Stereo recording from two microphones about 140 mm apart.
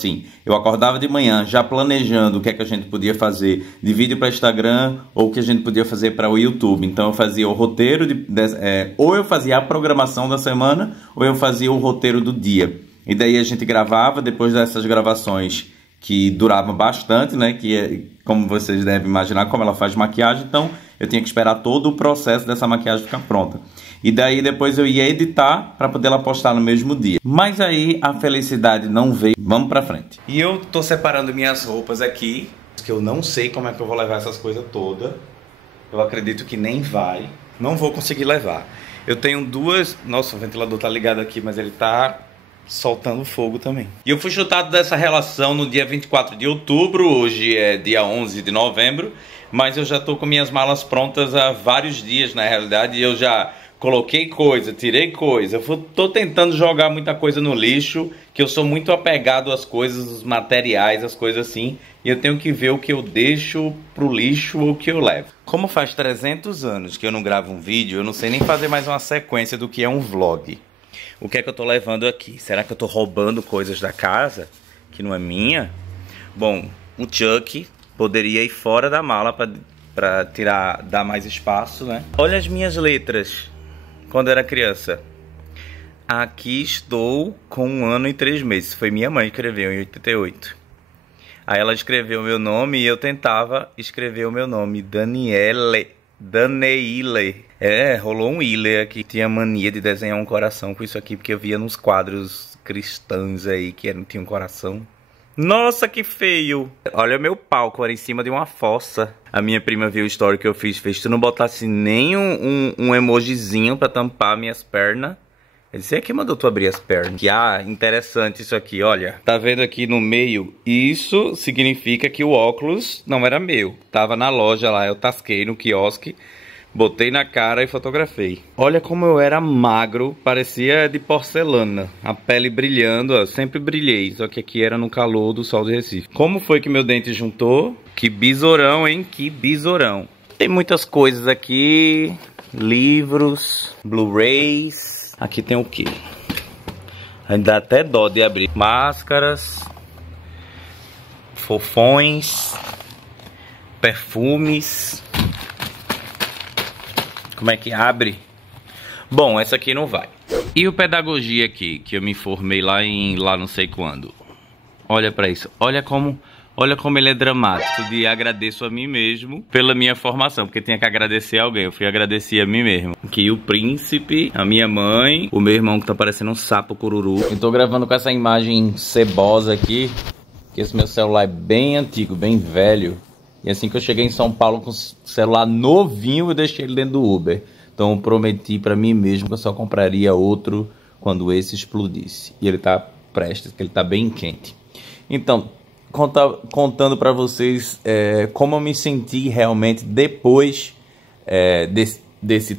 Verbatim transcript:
Sim, eu acordava de manhã já planejando o que é que a gente podia fazer de vídeo para Instagram ou o que a gente podia fazer para o YouTube. Então eu fazia o roteiro, de, de, é, ou eu fazia a programação da semana ou eu fazia o roteiro do dia. E daí a gente gravava, depois dessas gravações que duravam bastante, né? Que é, como vocês devem imaginar, como ela faz maquiagem, então eu tinha que esperar todo o processo dessa maquiagem ficar pronta. E daí depois eu ia editar para poder ela postar no mesmo dia. Mas aí a felicidade não veio. Vamos pra frente. E eu tô separando minhas roupas aqui, que eu não sei como é que eu vou levar essas coisas todas. Eu acredito que nem vai. Não vou conseguir levar. Eu tenho duas... Nossa, o ventilador tá ligado aqui, mas ele tá soltando fogo também. E eu fui chutado dessa relação no dia vinte e quatro de outubro. Hoje é dia onze de novembro. Mas eu já tô com minhas malas prontas há vários dias, na realidade. E eu já... coloquei coisa, tirei coisa. Eu tô tentando jogar muita coisa no lixo, que eu sou muito apegado às coisas, os materiais, as coisas assim. E eu tenho que ver o que eu deixo pro lixo ou o que eu levo. Como faz trezentos anos que eu não gravo um vídeo, eu não sei nem fazer mais uma sequência do que é um vlog. O que é que eu tô levando aqui? Será que eu tô roubando coisas da casa, que não é minha? Bom, o Chuck poderia ir fora da mala pra, pra tirar, dar mais espaço, né? Olha as minhas letras. Quando eu era criança. Aqui estou com um ano e três meses. Foi minha mãe que escreveu em oitenta e oito. Aí ela escreveu o meu nome e eu tentava escrever o meu nome. Daniele. Daneile. É, rolou um ile aqui. Tinha mania de desenhar um coração com isso aqui, porque eu via nos quadros cristãos aí que não tinha um coração. Nossa, que feio! Olha o meu palco, era em cima de uma fossa. A minha prima viu o story que eu fiz. Fez se tu não botasse nem um, um, um emojizinho pra tampar minhas pernas. Eu disse, é que mandou tu abrir as pernas. Que, ah, interessante isso aqui, olha. Tá vendo aqui no meio? Isso significa que o óculos não era meu. Tava na loja lá, eu tasquei no quiosque. Botei na cara e fotografei. Olha como eu era magro, parecia de porcelana. A pele brilhando, ó, sempre brilhei. Só que aqui era no calor do sol de Recife. Como foi que meu dente juntou? Que besourão, hein? Que besourão. Tem muitas coisas aqui. Livros, Blu-rays. Aqui tem o quê? Ainda dá até dó de abrir. Máscaras. Fofões. Perfumes. Como é que abre? Bom, essa aqui não vai. E o Pedagogia aqui, que eu me formei lá em lá não sei quando. Olha pra isso. Olha como, olha como ele é dramático. De agradeço a mim mesmo pela minha formação, porque tinha que agradecer a alguém. Eu fui agradecer a mim mesmo. Aqui o príncipe, a minha mãe, o meu irmão que tá parecendo um sapo cururu. Eu tô gravando com essa imagem cebosa aqui, que esse meu celular é bem antigo, bem velho. E assim que eu cheguei em São Paulo com o celular novinho, eu deixei ele dentro do Uber. Então eu prometi pra mim mesmo que eu só compraria outro quando esse explodisse. E ele tá prestes, que ele tá bem quente. Então, conta, contando pra vocês é, como eu me senti realmente depois é, desse, desse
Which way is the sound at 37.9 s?
5° left (ahead or behind).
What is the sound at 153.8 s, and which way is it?
Speech, centre (ahead or behind).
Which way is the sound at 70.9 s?
35° left (ahead or behind).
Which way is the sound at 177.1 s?
Centre (ahead or behind).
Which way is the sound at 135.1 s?
5° right (ahead or behind).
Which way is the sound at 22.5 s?
5° left (ahead or behind).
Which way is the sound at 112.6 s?
Centre (ahead or behind).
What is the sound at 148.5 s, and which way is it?
Speech, centre (ahead or behind).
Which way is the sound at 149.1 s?
20° left (ahead or behind).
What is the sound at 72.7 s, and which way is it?
Speech, 25° left (ahead or behind).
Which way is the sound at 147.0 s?
35° left (ahead or behind).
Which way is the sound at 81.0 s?
25° left (ahead or behind).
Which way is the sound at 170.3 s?
15° left (ahead or behind).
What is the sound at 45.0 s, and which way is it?
A man's voice, 5° left (ahead or behind).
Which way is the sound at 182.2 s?
15° right (ahead or behind).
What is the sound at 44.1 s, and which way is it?
Speech, centre (ahead or behind).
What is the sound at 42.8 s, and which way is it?
A man's voice, 15° left (ahead or behind).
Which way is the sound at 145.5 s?
45° left (ahead or behind).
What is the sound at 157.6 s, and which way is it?
Speech, 10° left (ahead or behind).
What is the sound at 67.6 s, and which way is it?
Speech, centre (ahead or behind).